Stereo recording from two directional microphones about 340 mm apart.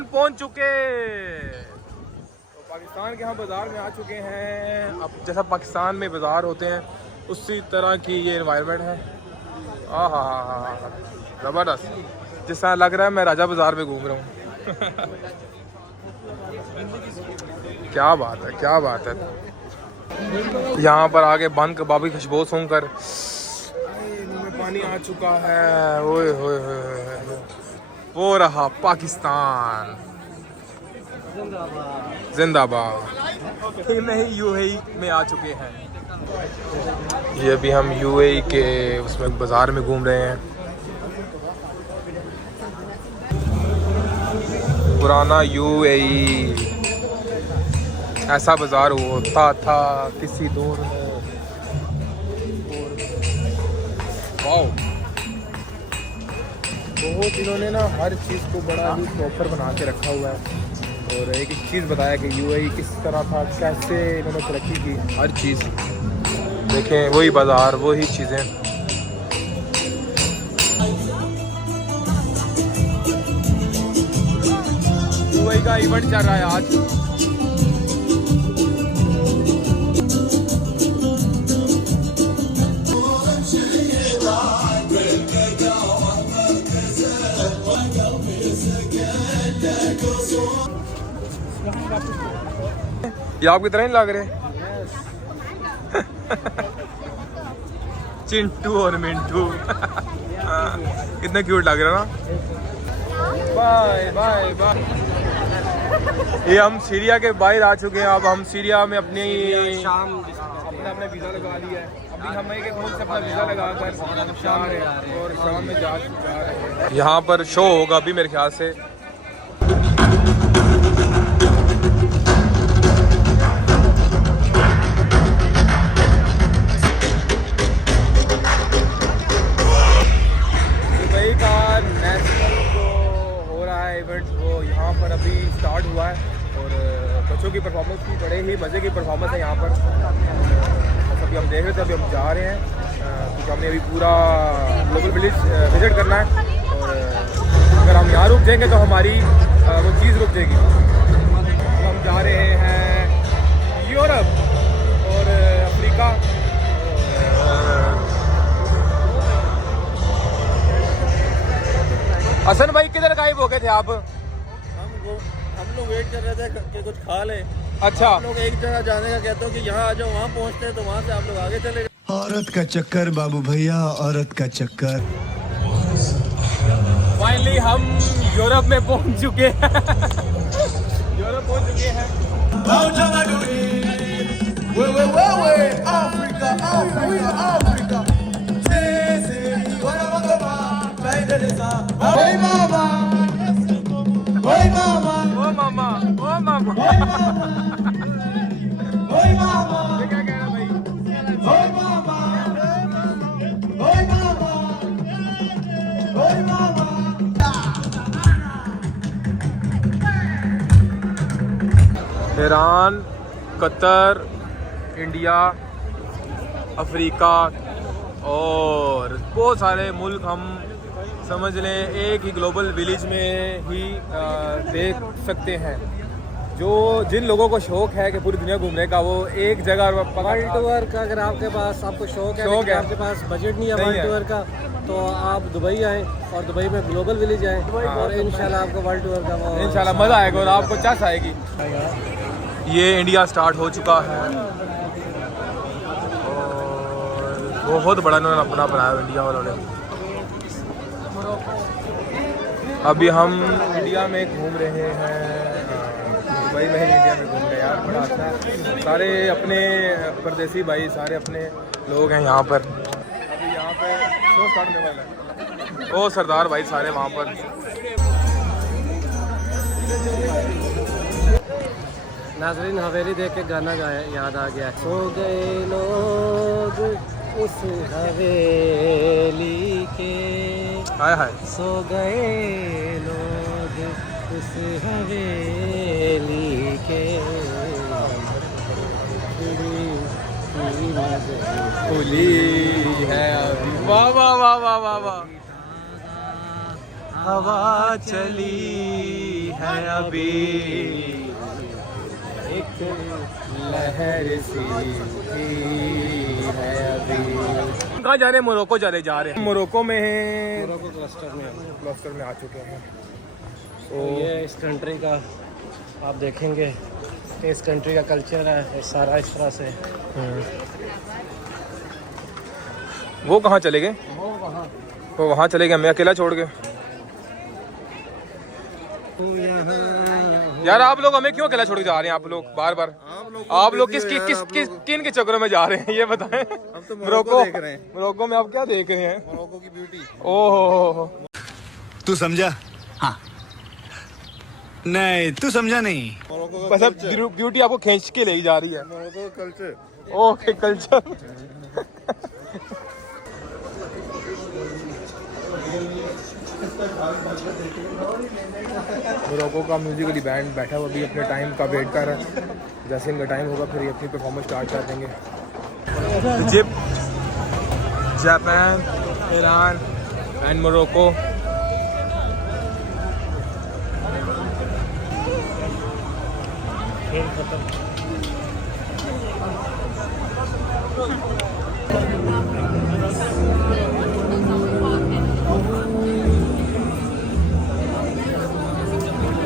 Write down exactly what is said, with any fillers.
पहुंच चुके तो पाकिस्तान के यहाँ बाज़ार में आ चुके हैं। अब जैसा पाकिस्तान में बाज़ार होते हैं उसी तरह की ये एनवायरनमेंट है। हाँ हाँ हाँ हाँ ज़बरदस्त, जिस तरह लग रहा है मैं राजा बाज़ार में घूम रहा हूँ। क्या बात है, क्या बात है। यहाँ पर आगे बंद कबाबी खुशबू सुनकर पानी आ चुका है। ओए होए होए, वो रहा पाकिस्तान जिंदाबाद। नहीं यूएई में आ चुके हैं। ये अभी हम यूएई के उसमें बाजार में घूम रहे हैं। पुराना यूएई ऐसा बाजार होता था किसी दौर में। वाओ, बहुत इन्होंने ना हर चीज़ को बड़ा ही प्रॉपर बना के रखा हुआ है। और एक एक चीज़ बताया कि यूएई किस तरह था, कैसे इन्होंने तरक्की की, हर चीज़ देखें। वही बाज़ार, वही चीज़ें। यूएई का इवेंट चल रहा है आज। ये आपकी तरह नहीं लग रहे? चिंटू और मिंटू कितना क्यूट लग रहा ना। Bye bye bye. ये हम सीरिया के बाहर आ चुके हैं। अब हम सीरिया में अपनी शाम अपना अपना वीज़ा लगा लिया है। अभी हम एक मुल्क से अपना वीज़ा लगा कर शाम और शाम में जा रहे हैं। यहाँ पर शो होगा अभी मेरे ख्याल से। वो यहाँ पर अभी स्टार्ट हुआ है और बच्चों की परफॉर्मेंस की बड़े ही मज़े की परफॉर्मेंस है यहाँ पर। अभी हम देख रहे थे, अभी हम जा रहे हैं क्योंकि हमने अभी पूरा ग्लोबल विलेज विजिट करना है। और अगर हम यहाँ रुक जाएंगे तो हमारी वो चीज़ रुक जाएगी। तो हम जा रहे हैं यूरोप और अफ्रीका। हसन भाई किधर गायब हो गए थे आप? हम हम लोग वेट कर रहे थे कि कुछ खा ले। अच्छा, आप लोग एक जगह जाने का कहते हो कि यहाँ आ जाओ, वहाँ पहुँचते हैं तो वहाँ से आप लोग आगे चले जाओ। औरत का चक्कर बाबू भैया, औरत का चक्कर। फाइनली हम यूरोप में पहुँच चुके हैं। यूरोप पहुँच चुके हैं। अफ्रीका अफ्रीका अफ्रीका ओए मामा, ओए मामा, ओ मामा, ओ मामा, ओए मामा, ये क्या कह रहा भाई? ओए मामा, ओए मामा, ओए मामा। ईरान, कतर, इंडिया, अफ्रीका और बहुत सारे मुल्क हम समझ लें एक ही ग्लोबल विलेज में ही देख सकते हैं। जो जिन लोगों को शौक है कि पूरी दुनिया घूमने का, वो एक जगह वर्ल्ड टूर का अगर आपके पास आपको शौक है, शौक है आपके पास बजट नहीं है वर्ल्ड टूर का, तो आप दुबई आए और दुबई में ग्लोबल विलेज आए और इंशाल्लाह आपको वर्ल्ड टूर का इंशाल्लाह मज़ा आएगा और आपको चाह आएगी। ये इंडिया स्टार्ट हो चुका है और बहुत बड़ा इन्होंने अपना बनाया इंडिया वालों ने। अभी हम इंडिया में घूम रहे हैं, दुबई में ही इंडिया में घूम रहे हैं यार, बड़ा अच्छा है। सारे अपने परदेसी भाई, सारे अपने लोग हैं यहाँ पर। अभी यहाँ पे शो स्टार्ट होने वाला है। ओ सरदार भाई सारे वहाँ पर। नाज़रीन हवेली देख के गाना गाया याद आ गया। सो गए लोग उस हवेली के, हाय हाय, सो गए लोग उस हवेली के, खुली है अभी। वाह वाह वाह वाह वाह वाह। हवा चली है अभी एक लहर सी है अभी। कहाँ जा रहे हैं? मोरक्को जा रहे जा रहे हैं मोरक्को में हैं, मोरक्को क्लस्टर में क्लस्टर में आ चुके हैं। तो ये इस कंट्री का आप देखेंगे कि इस कंट्री का कल्चर है सारा इस तरह से। वो कहाँ चले गए? वो वहाँ वो वहाँ चले गए, मैं अकेला छोड़ के। यार आप लोग हमें क्यों अकेला छोड़ के जा रहे हैं? आप लोग बार बार आप लोग किस किस किस किस किन के चक्करों में जा रहे हैं ये बताएं। अब तो मोरक्को देख रहे हैं। मोरक्को में आप क्या देख रहे हैं? मोरक्को की ब्यूटी। ओह तू समझा? हाँ नहीं तू समझा नहीं। बस अब ब्यूटी आपको खींच के ले जा रही है। Morocco culture. Okay culture. Morocco का म्यूजिकली बैंड बैठा हुआ अभी अपने टाइम का वेट कर रहा है। जैसे इनका टाइम होगा फिर ये अपनी परफॉर्मेंस स्टार्ट कर देंगे। Egypt, Japan, Iran and Morocco.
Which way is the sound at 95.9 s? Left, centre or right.
Centre.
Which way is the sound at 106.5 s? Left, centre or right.
Centre.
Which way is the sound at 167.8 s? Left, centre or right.
Centre.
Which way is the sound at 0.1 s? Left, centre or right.
Centre.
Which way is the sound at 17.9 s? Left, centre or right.
Centre.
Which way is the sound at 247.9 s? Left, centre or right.
Centre.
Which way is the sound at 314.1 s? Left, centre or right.
Centre.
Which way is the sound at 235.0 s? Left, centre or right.
Centre.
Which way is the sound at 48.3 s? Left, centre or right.
Centre.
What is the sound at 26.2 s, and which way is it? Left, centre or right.
Speech, centre.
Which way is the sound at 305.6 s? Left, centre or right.
Centre.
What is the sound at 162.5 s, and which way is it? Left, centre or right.
A man's voice, centre.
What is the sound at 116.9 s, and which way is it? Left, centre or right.
A man's voice, centre.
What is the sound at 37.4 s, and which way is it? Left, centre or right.
Speech, centre.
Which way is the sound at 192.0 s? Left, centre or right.
Centre.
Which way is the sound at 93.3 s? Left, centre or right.
Centre.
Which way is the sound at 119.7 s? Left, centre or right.
Centre.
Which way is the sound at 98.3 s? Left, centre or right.
Centre.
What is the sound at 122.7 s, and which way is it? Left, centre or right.
Music, centre.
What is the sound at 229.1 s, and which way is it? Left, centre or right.
Speech, centre.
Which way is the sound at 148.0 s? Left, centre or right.
Centre.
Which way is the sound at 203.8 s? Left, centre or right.
Left.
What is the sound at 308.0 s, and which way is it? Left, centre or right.
A man's voice, centre.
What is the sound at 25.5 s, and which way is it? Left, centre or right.
Speech, left.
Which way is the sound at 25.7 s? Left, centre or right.
Centre.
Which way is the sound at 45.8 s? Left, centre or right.
Centre.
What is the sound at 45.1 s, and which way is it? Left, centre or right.
Speech, centre.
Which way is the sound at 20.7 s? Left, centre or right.
Centre.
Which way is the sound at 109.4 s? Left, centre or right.
Right.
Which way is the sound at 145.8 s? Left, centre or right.
Centre.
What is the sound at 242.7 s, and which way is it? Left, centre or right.
Speech, centre.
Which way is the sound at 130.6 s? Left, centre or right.
Left.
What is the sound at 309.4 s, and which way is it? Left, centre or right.
Speech, centre.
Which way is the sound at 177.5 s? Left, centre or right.
Centre.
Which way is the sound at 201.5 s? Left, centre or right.
Left.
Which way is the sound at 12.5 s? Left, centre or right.
Centre.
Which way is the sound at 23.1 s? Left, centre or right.
Centre.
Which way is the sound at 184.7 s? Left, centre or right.
Centre.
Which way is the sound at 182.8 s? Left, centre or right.
Centre.